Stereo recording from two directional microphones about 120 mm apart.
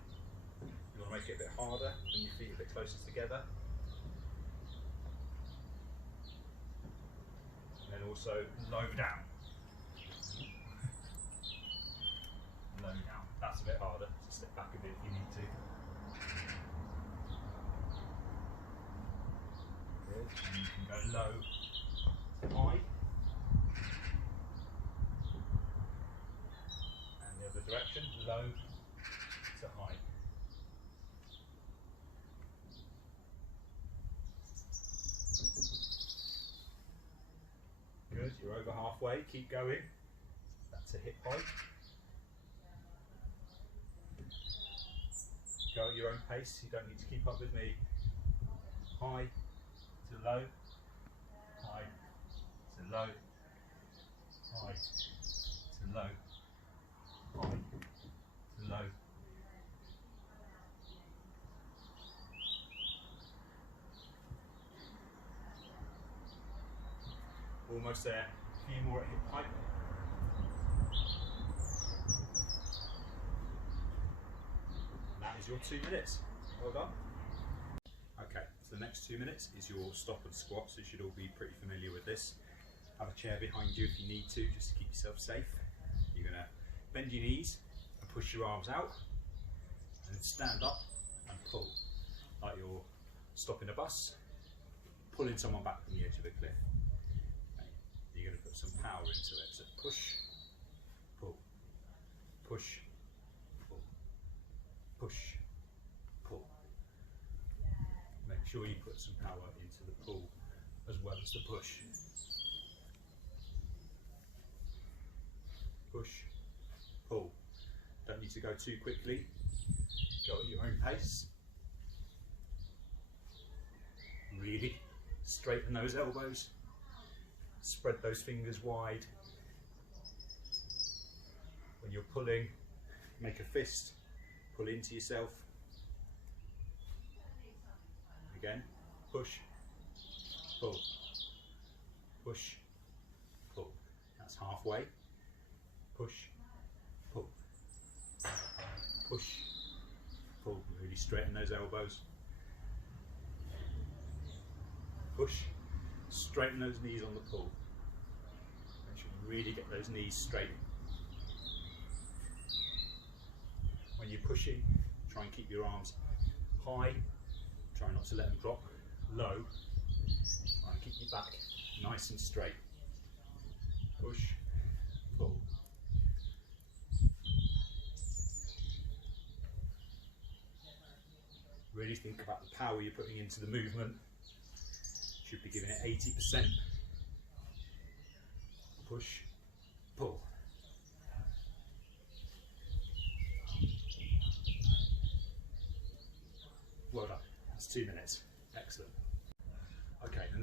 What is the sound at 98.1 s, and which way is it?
Speech, 20° right (ahead or behind).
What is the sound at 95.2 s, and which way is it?
Speech, 20° right (ahead or behind).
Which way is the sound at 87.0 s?
20° right (ahead or behind).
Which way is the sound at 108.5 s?
15° right (ahead or behind).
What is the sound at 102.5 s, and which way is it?
Speech, 15° right (ahead or behind).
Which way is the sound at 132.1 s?
10° right (ahead or behind).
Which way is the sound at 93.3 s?
15° right (ahead or behind).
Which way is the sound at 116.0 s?
15° right (ahead or behind).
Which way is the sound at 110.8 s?
15° right (ahead or behind).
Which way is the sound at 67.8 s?
15° right (ahead or behind).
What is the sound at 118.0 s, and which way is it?
Speech, 25° right (ahead or behind).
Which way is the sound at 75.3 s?
20° right (ahead or behind).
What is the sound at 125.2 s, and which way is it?
A man's voice, 15° right (ahead or behind).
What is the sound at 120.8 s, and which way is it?
Speech, 25° right (ahead or behind).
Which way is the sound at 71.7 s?
10° right (ahead or behind).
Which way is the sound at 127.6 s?
15° right (ahead or behind).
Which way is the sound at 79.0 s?
20° right (ahead or behind).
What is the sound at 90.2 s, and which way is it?
Speech, 15° right (ahead or behind).